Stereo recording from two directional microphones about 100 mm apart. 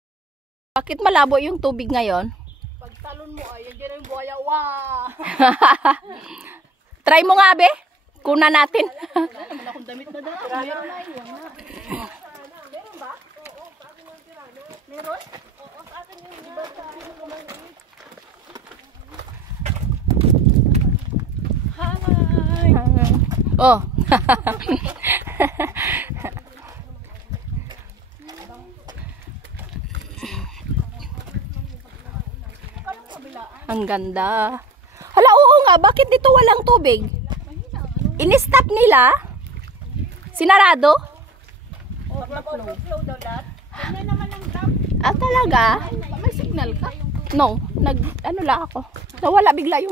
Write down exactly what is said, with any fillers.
Bakit malabo yung tubig ngayon? Pag talon mo ay, yan yung buhaya. Wow! Try mo nga, be. Kuna natin. Wala naman akong damit na dala. Meron na yun. Meron ba? Oo, sa akin yung tirana. Meron? Oo, sa akin yung tirana. Sa akin yung kumaliit. Hi! Oh! Ang ganda. Hala, oo nga. Bakit dito walang tubig? In-stop nila? Sinarado? Overflow daw lahat. Ganyan naman ang drop. Ah, talaga? May signal ka? No. Nag, ano lang ako. Nawala bigla yung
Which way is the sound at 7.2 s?
10° right (ahead or behind).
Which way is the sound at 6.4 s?
20° right (ahead or behind).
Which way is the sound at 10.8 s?
15° right (ahead or behind).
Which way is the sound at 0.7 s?
10° right (ahead or behind).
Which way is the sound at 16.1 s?
35° right (ahead or behind).